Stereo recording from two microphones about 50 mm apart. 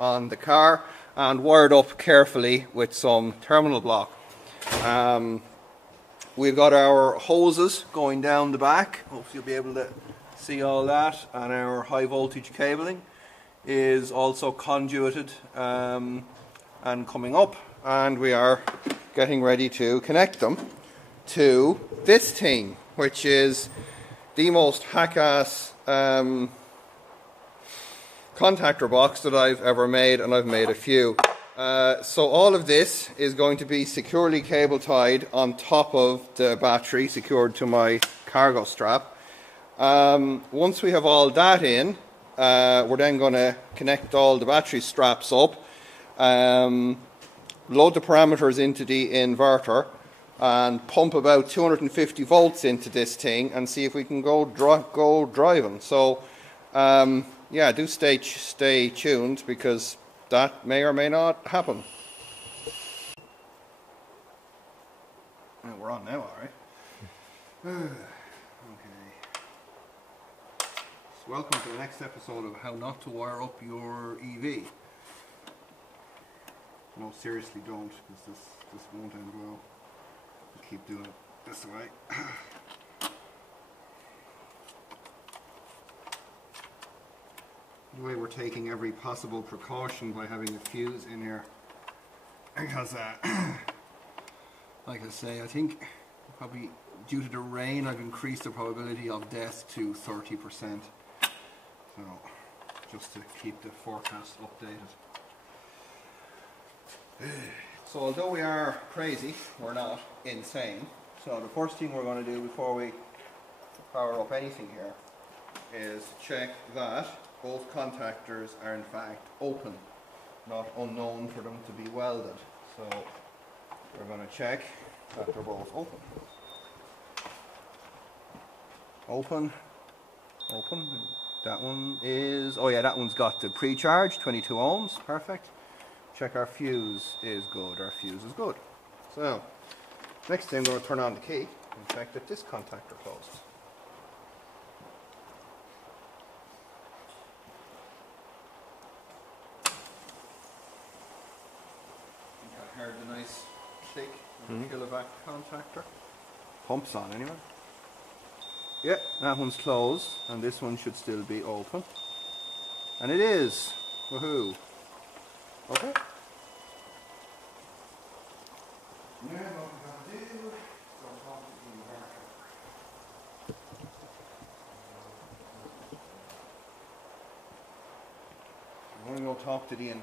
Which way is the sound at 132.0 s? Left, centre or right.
Left.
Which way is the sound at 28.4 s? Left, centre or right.
Left.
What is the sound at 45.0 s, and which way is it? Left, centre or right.
A man's voice, centre.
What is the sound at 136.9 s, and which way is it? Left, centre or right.
Speech, left.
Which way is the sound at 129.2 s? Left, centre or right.
Left.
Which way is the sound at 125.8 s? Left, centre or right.
Right.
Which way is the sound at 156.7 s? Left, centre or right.
Left.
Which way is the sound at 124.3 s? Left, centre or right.
Right.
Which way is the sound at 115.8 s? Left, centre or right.
Centre.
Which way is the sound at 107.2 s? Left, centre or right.
Right.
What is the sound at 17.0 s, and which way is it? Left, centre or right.
Speech, centre.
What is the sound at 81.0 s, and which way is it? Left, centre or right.
Speech, centre.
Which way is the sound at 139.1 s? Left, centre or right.
Left.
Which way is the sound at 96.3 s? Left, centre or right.
Centre.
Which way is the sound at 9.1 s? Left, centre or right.
Centre.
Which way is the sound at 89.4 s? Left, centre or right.
Centre.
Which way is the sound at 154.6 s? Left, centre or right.
Left.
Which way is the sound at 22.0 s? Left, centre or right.
Left.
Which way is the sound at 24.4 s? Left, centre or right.
Left.